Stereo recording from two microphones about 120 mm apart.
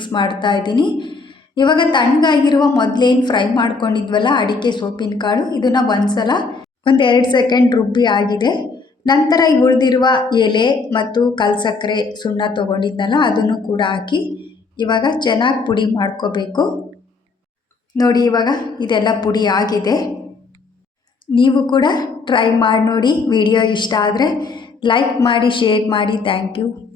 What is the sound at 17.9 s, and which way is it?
A woman's voice, 35° left (ahead or behind).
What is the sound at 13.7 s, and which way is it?
A woman's voice, 40° left (ahead or behind).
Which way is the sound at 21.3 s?
45° left (ahead or behind).